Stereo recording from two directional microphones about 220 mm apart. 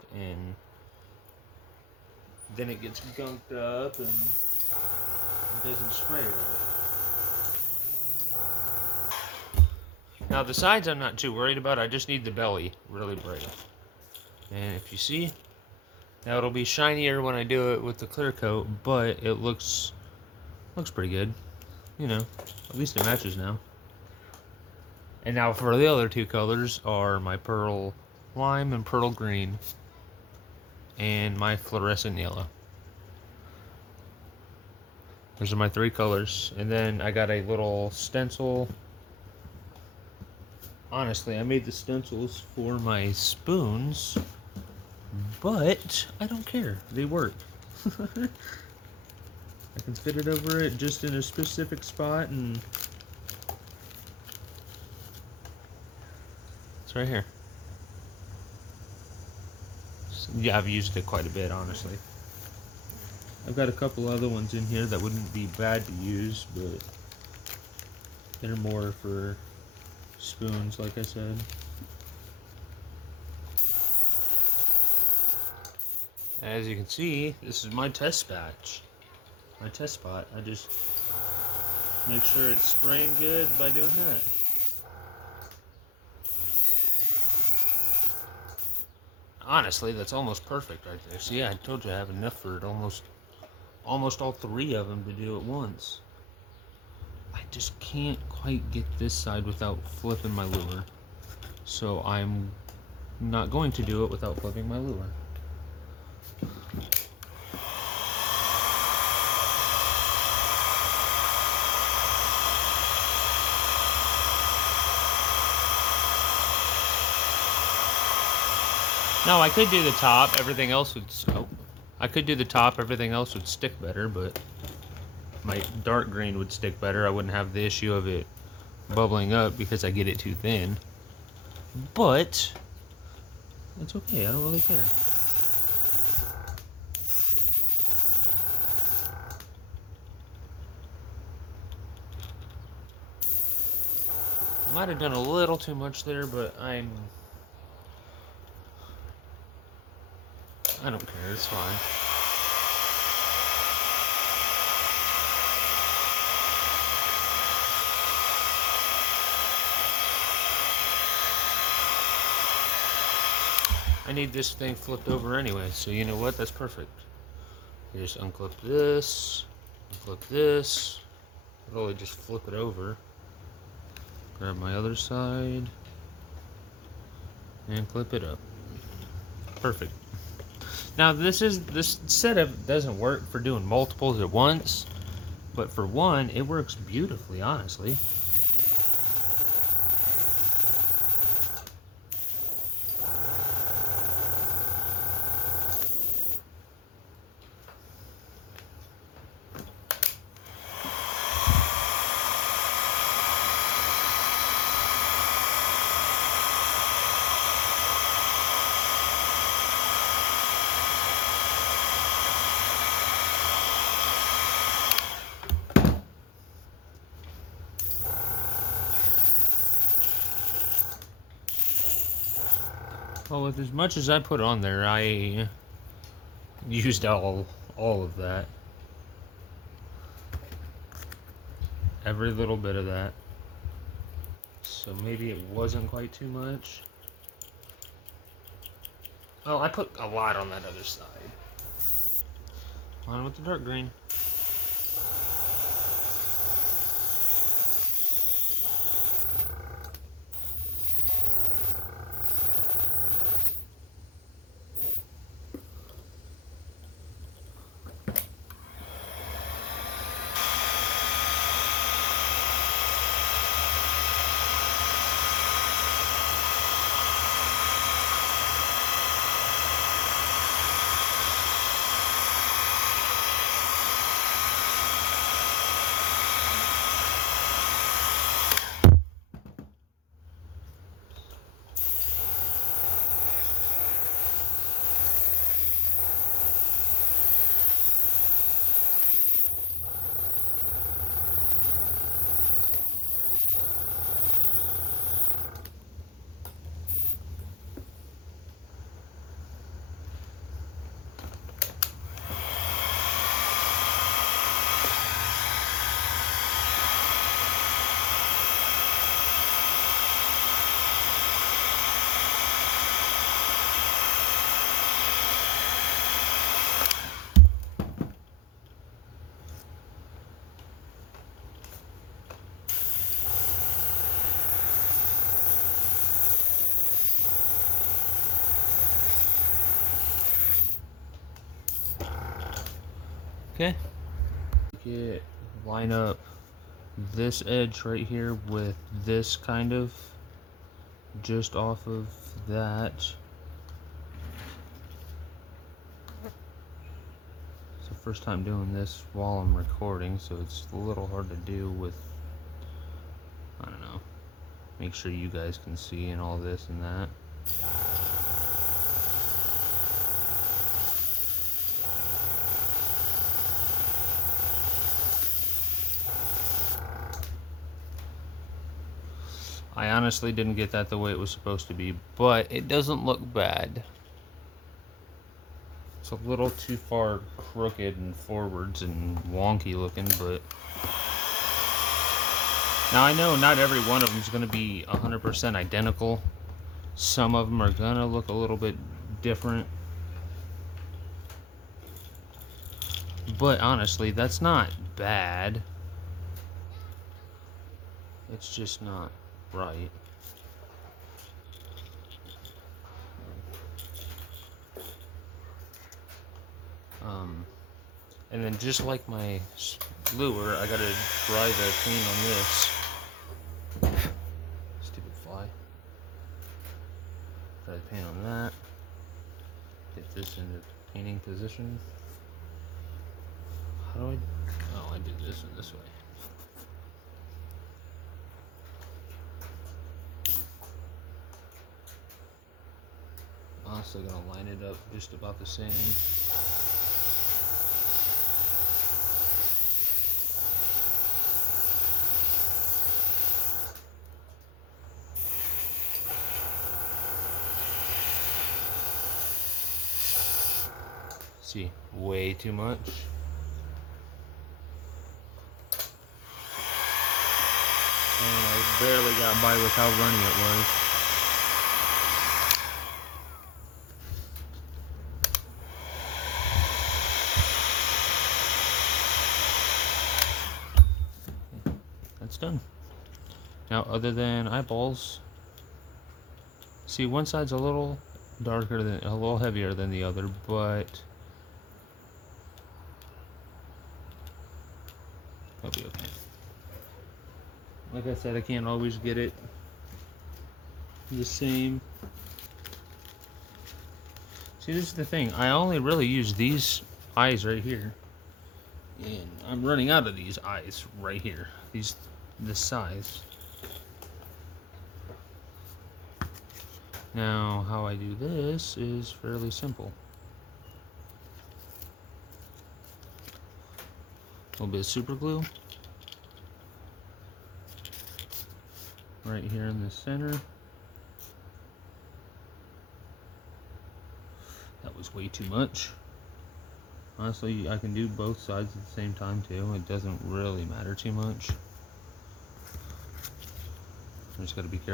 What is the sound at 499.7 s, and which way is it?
Speech, 15° left (ahead or behind).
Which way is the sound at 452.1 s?
5° right (ahead or behind).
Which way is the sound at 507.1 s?
10° left (ahead or behind).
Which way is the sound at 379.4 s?
10° left (ahead or behind).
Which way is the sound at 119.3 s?
5° left (ahead or behind).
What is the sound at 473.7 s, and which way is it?
Speech, 10° left (ahead or behind).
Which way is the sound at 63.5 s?
20° left (ahead or behind).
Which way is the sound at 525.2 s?
25° left (ahead or behind).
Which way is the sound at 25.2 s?
10° right (ahead or behind).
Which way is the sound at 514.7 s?
10° left (ahead or behind).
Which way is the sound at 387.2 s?
10° left (ahead or behind).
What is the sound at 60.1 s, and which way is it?
Speech, 5° left (ahead or behind).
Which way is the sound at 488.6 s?
10° left (ahead or behind).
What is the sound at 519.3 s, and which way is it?
Speech, 20° left (ahead or behind).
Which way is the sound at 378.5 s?
Centre (ahead or behind).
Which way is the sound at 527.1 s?
25° left (ahead or behind).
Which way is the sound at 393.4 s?
10° left (ahead or behind).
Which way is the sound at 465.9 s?
25° left (ahead or behind).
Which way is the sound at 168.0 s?
10° left (ahead or behind).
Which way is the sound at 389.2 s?
Centre (ahead or behind).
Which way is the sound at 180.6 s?
5° left (ahead or behind).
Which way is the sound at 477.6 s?
25° left (ahead or behind).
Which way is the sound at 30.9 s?
10° left (ahead or behind).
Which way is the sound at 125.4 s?
5° right (ahead or behind).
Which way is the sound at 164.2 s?
5° left (ahead or behind).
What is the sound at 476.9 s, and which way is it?
Speech, centre (ahead or behind).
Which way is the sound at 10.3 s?
Centre (ahead or behind).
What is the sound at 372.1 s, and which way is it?
Speech, centre (ahead or behind).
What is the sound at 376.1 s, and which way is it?
Speech, 10° right (ahead or behind).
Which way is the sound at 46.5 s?
15° left (ahead or behind).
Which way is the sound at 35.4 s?
5° left (ahead or behind).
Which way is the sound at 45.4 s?
Centre (ahead or behind).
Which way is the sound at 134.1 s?
20° left (ahead or behind).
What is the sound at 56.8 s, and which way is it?
Speech, 10° left (ahead or behind).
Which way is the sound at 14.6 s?
5° left (ahead or behind).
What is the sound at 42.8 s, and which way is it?
Speech, 25° left (ahead or behind).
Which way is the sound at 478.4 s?
10° left (ahead or behind).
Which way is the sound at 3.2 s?
5° left (ahead or behind).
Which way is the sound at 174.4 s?
15° left (ahead or behind).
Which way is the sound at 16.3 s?
Centre (ahead or behind).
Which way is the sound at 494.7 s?
Centre (ahead or behind).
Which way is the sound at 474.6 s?
30° left (ahead or behind).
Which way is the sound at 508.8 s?
15° left (ahead or behind).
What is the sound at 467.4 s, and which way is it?
Steam, 60° left (ahead or behind).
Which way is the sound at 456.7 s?
70° left (ahead or behind).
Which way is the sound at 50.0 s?
15° left (ahead or behind).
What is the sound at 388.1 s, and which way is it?
Speech, 30° left (ahead or behind).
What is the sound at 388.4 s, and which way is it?
Speech, 15° left (ahead or behind).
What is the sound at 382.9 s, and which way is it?
Speech, 10° left (ahead or behind).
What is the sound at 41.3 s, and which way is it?
Speech, 10° left (ahead or behind).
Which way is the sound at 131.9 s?
Centre (ahead or behind).